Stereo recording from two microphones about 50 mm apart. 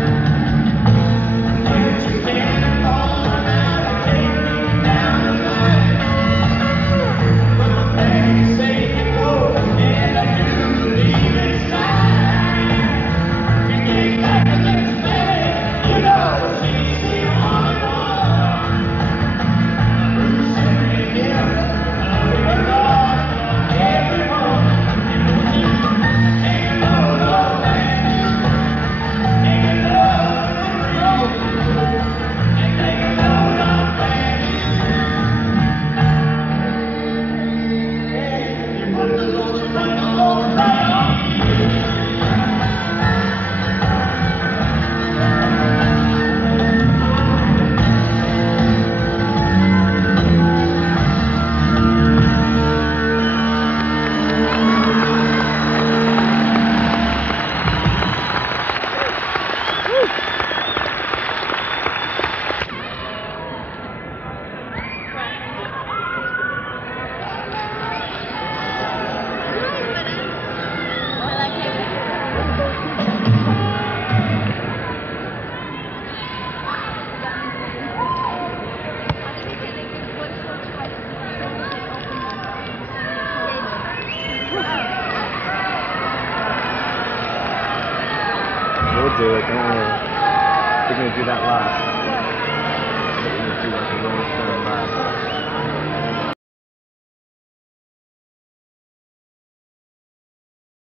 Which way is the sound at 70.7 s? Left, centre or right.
Left.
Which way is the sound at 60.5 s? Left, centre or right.
Left.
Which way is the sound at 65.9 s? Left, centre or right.
Left.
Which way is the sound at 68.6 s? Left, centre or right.
Left.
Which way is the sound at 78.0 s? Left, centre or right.
Left.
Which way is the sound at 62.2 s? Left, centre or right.
Left.